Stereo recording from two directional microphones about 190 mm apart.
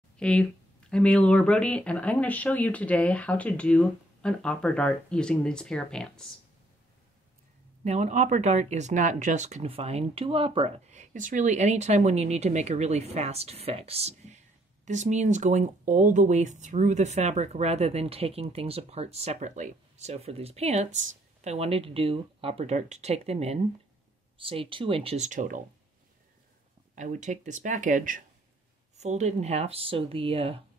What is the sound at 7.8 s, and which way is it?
Speech, 35° right (ahead or behind).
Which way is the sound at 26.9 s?
40° right (ahead or behind).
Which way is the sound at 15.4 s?
40° right (ahead or behind).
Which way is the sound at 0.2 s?
5° left (ahead or behind).